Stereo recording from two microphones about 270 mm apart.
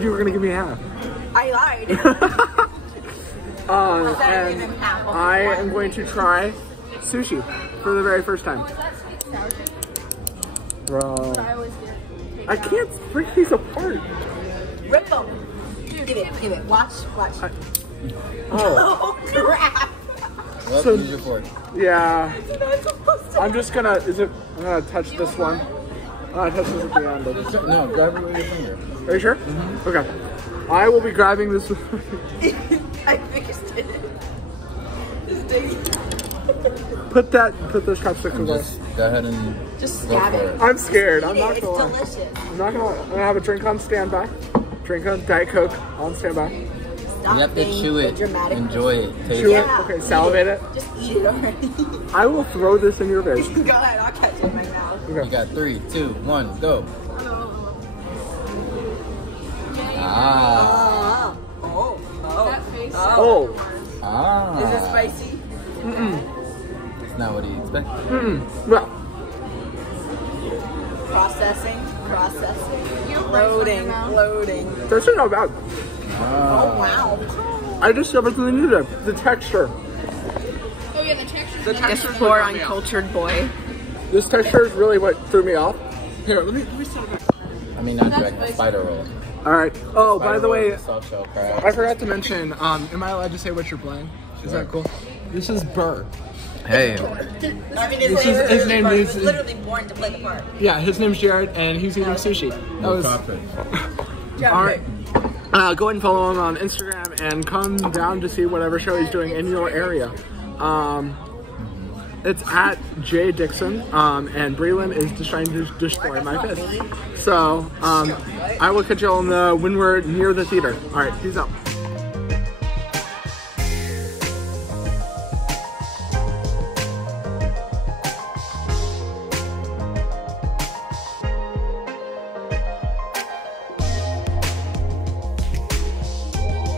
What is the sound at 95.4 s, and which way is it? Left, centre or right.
Speech, left.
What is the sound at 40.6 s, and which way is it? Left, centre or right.
Speech, centre.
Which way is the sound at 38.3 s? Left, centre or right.
Centre.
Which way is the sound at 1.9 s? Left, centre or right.
Centre.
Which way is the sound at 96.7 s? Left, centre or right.
Centre.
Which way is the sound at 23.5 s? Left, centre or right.
Centre.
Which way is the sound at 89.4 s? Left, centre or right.
Centre.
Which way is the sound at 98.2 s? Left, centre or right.
Left.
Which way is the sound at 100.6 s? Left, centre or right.
Left.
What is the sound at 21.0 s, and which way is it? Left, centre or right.
Speech, centre.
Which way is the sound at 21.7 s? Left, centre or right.
Centre.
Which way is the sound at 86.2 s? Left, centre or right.
Left.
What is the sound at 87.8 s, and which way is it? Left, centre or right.
A man's voice, centre.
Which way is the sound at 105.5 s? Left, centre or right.
Centre.